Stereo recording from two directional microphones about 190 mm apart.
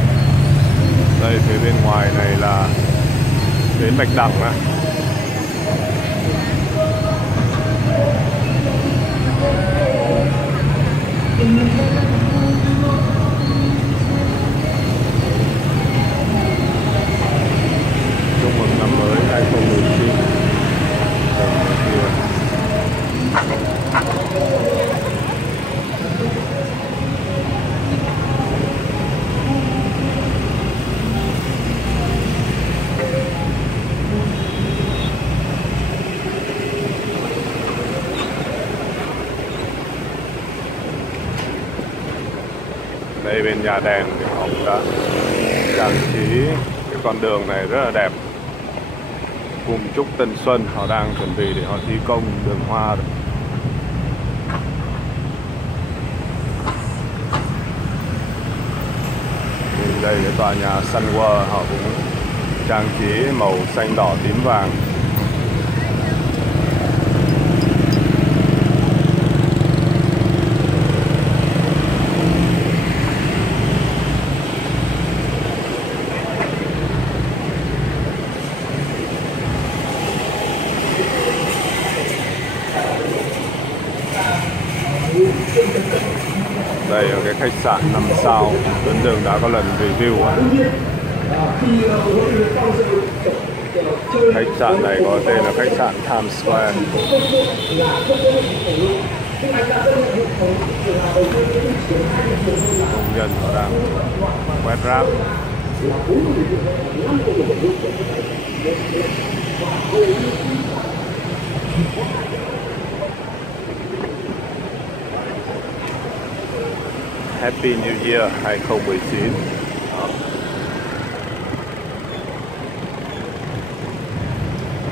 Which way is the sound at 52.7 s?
15° right (ahead or behind).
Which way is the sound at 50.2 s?
10° right (ahead or behind).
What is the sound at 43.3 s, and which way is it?
Speech, 5° right (ahead or behind).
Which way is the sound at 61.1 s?
10° right (ahead or behind).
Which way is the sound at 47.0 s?
5° right (ahead or behind).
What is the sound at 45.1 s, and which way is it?
Vehicle, 45° left (ahead or behind).